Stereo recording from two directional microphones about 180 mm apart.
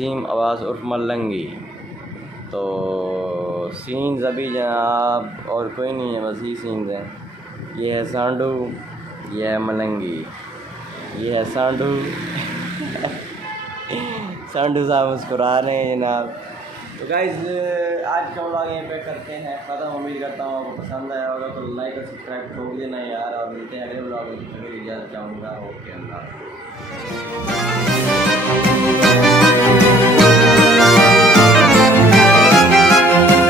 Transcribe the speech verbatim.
सीम आवाज़ उर्फ मल्लंगी। तो सीन्स अभी जनाब और कोई नहीं है, बस ये सीन्स हैं। ये है सांडू, ये है मलंगी, ये है सांडू। सांडू साहब मुस्कुरा रहे हैं जनाब। तो गाइस आज का व्लॉग यहीं पे करते हैं ख़त्म। उम्मीद करता हूँ आपको पसंद आया होगा, तो लाइक और सब्सक्राइब ठोक देना यार। और मिलते हैं अगले व्लॉग में, मेरी इजाज़त चाहूँगा। ओके, अल्लाह।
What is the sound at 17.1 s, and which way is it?
Speech, 70° right (ahead or behind).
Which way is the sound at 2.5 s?
5° right (ahead or behind).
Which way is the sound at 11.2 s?
30° right (ahead or behind).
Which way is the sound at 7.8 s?
20° right (ahead or behind).